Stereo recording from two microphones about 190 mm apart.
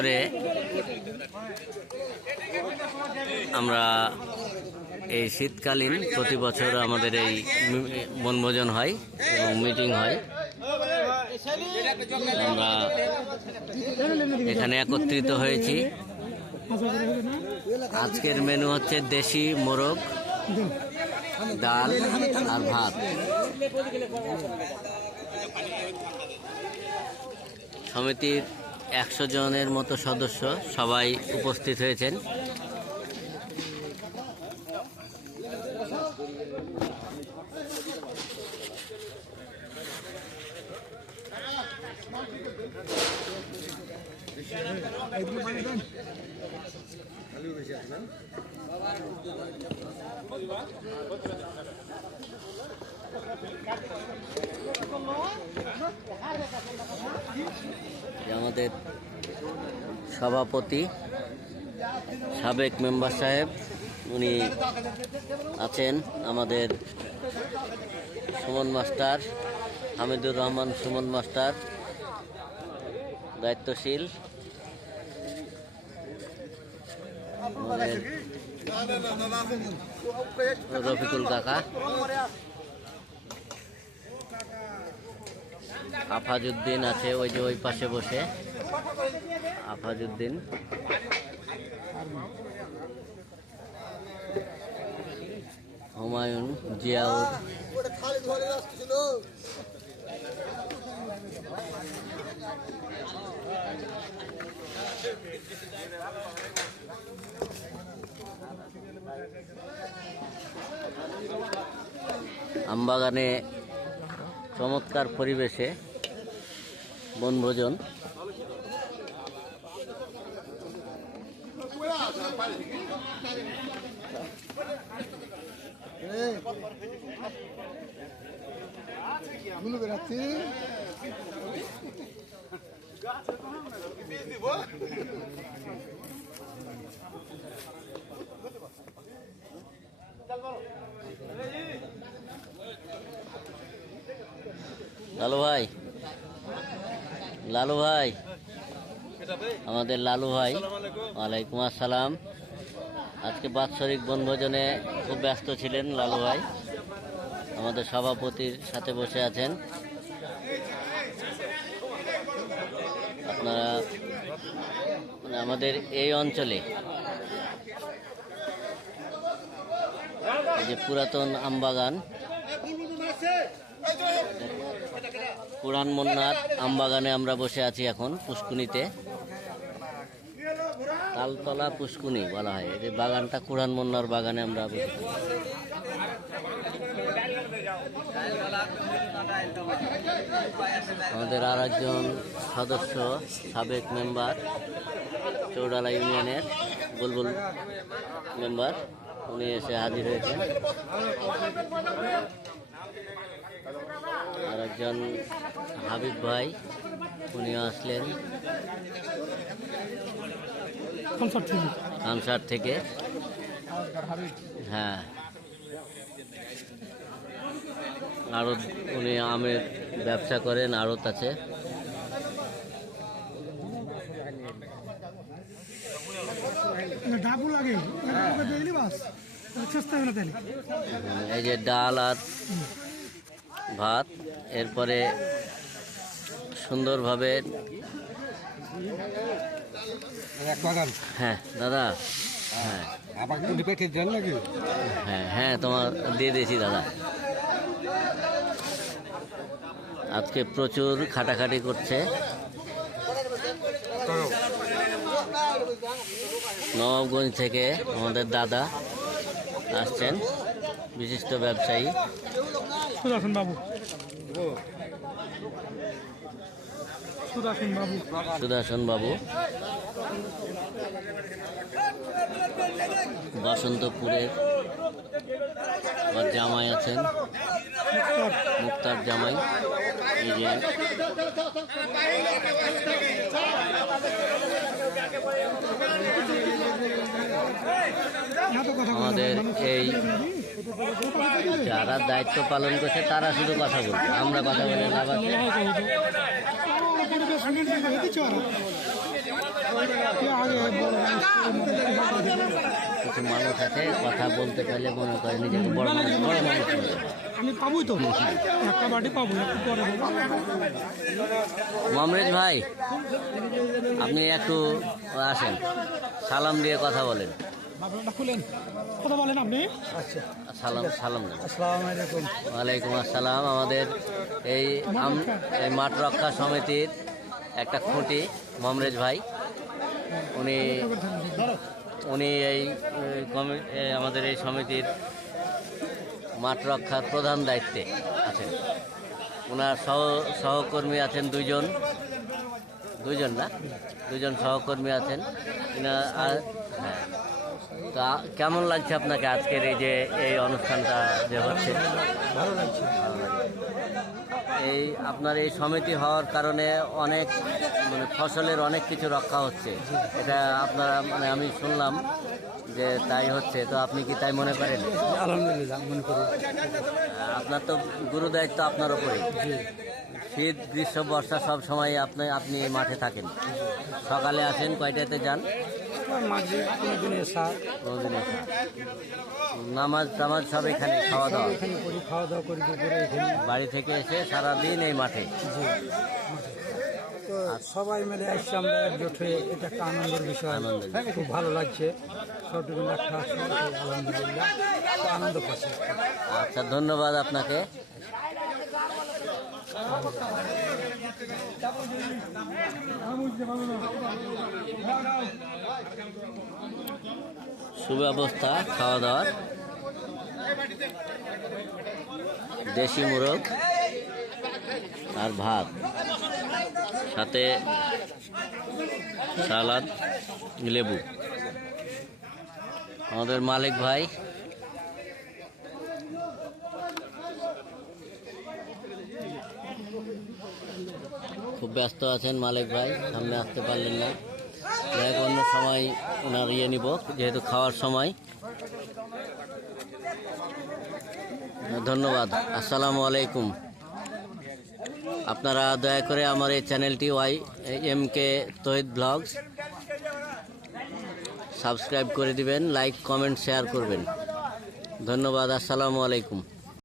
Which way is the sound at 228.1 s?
45° left (ahead or behind).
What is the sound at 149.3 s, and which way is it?
A man's voice, centre (ahead or behind).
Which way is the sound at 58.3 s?
55° left (ahead or behind).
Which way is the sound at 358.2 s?
20° left (ahead or behind).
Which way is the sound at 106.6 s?
70° left (ahead or behind).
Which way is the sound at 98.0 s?
25° left (ahead or behind).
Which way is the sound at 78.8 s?
65° left (ahead or behind).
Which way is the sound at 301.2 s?
25° left (ahead or behind).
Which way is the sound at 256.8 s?
25° right (ahead or behind).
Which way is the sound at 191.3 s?
15° left (ahead or behind).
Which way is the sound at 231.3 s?
Centre (ahead or behind).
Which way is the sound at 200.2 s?
15° left (ahead or behind).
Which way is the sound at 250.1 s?
15° right (ahead or behind).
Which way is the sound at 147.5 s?
10° left (ahead or behind).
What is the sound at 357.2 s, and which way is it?
Chatter, 75° left (ahead or behind).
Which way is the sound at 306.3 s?
60° left (ahead or behind).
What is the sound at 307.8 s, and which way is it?
Speech, 35° left (ahead or behind).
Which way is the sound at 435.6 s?
45° left (ahead or behind).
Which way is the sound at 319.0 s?
45° left (ahead or behind).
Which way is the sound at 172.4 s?
65° right (ahead or behind).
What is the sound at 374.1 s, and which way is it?
Speech, 25° left (ahead or behind).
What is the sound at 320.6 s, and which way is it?
Speech, 15° right (ahead or behind).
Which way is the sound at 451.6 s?
15° left (ahead or behind).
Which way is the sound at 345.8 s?
10° right (ahead or behind).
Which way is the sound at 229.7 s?
70° left (ahead or behind).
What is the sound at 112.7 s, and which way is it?
A man's voice, centre (ahead or behind).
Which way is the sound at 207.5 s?
10° left (ahead or behind).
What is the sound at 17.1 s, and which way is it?
Speech, 45° left (ahead or behind).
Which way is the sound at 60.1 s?
15° left (ahead or behind).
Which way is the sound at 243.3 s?
35° right (ahead or behind).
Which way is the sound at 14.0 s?
25° left (ahead or behind).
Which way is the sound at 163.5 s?
Centre (ahead or behind).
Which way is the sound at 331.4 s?
45° left (ahead or behind).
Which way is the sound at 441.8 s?
15° left (ahead or behind).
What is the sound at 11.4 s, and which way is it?
Speech, 30° right (ahead or behind).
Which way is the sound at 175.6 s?
5° right (ahead or behind).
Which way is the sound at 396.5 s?
20° left (ahead or behind).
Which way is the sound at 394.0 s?
65° left (ahead or behind).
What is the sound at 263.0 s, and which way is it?
Speech, 5° left (ahead or behind).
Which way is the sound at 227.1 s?
70° left (ahead or behind).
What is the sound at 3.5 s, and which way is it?
A man's voice, 5° left (ahead or behind).